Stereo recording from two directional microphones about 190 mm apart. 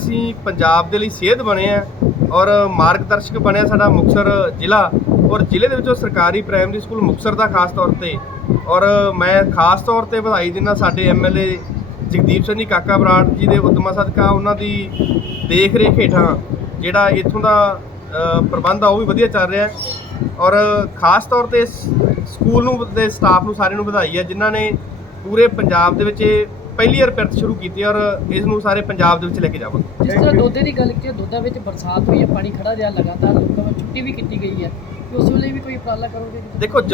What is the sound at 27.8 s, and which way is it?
Speech, 5° left (ahead or behind).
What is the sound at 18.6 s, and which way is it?
A man's voice, 5° left (ahead or behind).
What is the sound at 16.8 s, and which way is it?
Speech, 5° left (ahead or behind).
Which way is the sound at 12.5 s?
5° left (ahead or behind).